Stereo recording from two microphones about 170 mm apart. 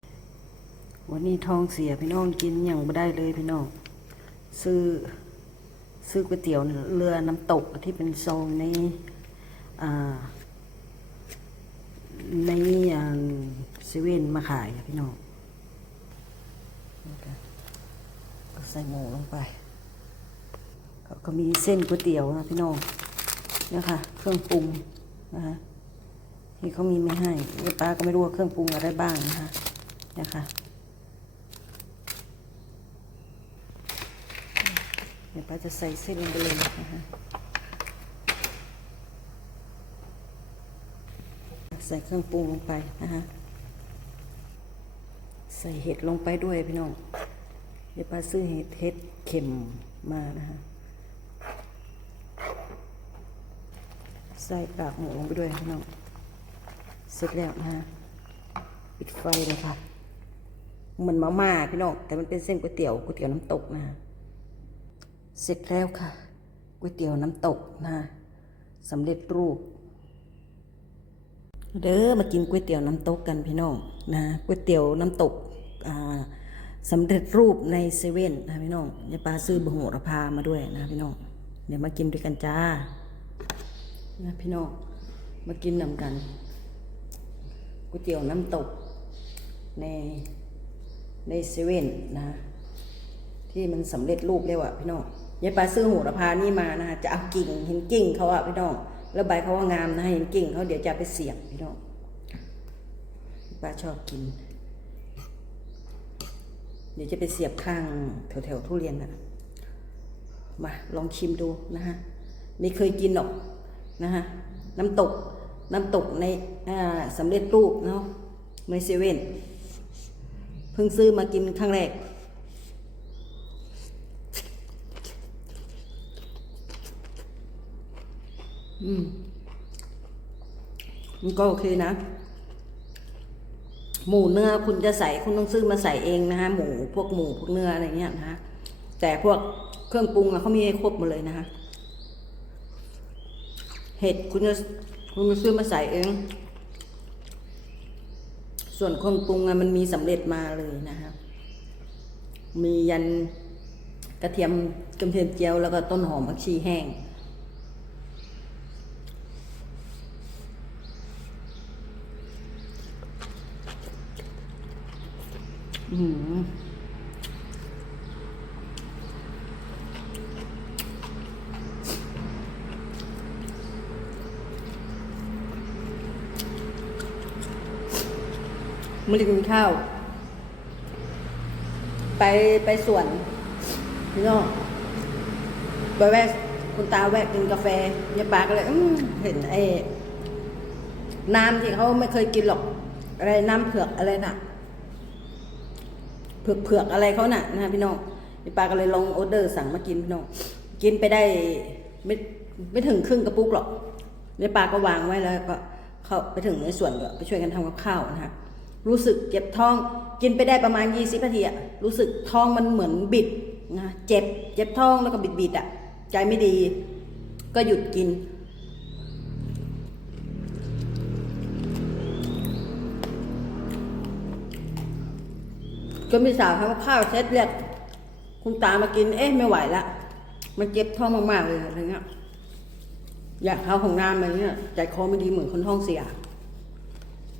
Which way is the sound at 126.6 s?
Centre (ahead or behind).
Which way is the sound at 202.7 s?
10° right (ahead or behind).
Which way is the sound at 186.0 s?
5° right (ahead or behind).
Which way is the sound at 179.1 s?
5° right (ahead or behind).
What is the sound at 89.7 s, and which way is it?
Speech, 5° right (ahead or behind).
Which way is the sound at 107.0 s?
5° right (ahead or behind).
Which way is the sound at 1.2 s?
5° left (ahead or behind).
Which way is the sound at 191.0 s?
5° right (ahead or behind).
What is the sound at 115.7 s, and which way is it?
A woman's voice, 10° right (ahead or behind).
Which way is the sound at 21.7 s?
Centre (ahead or behind).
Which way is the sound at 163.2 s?
5° left (ahead or behind).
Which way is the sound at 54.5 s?
20° left (ahead or behind).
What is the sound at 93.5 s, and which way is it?
Speech, 5° right (ahead or behind).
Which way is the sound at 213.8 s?
5° right (ahead or behind).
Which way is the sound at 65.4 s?
20° left (ahead or behind).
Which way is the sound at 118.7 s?
Centre (ahead or behind).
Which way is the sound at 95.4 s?
10° right (ahead or behind).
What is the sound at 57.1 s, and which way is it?
A man's voice, 20° left (ahead or behind).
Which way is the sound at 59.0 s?
25° left (ahead or behind).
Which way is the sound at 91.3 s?
10° right (ahead or behind).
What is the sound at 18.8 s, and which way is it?
Speech, 10° left (ahead or behind).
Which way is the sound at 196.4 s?
5° right (ahead or behind).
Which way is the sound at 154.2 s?
10° right (ahead or behind).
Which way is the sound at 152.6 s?
Centre (ahead or behind).